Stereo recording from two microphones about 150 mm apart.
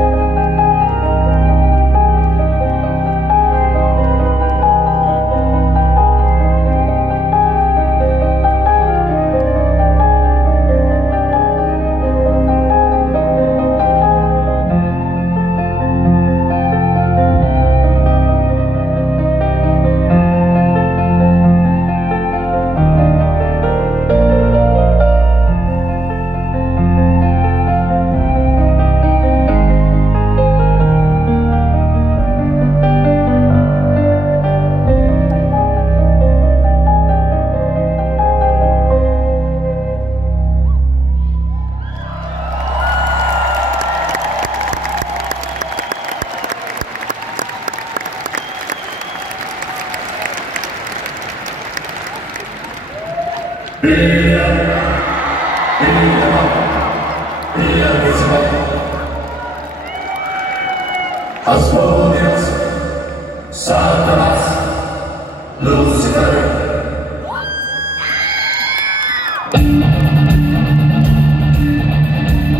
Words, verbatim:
As glórias Satanás, Lúcifer.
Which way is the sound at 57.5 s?
20° right (ahead or behind).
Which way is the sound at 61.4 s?
25° right (ahead or behind).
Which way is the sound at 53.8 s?
10° right (ahead or behind).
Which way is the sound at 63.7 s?
15° right (ahead or behind).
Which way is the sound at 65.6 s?
15° right (ahead or behind).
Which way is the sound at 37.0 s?
10° right (ahead or behind).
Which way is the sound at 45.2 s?
60° right (ahead or behind).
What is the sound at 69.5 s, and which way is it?
Music, 10° right (ahead or behind).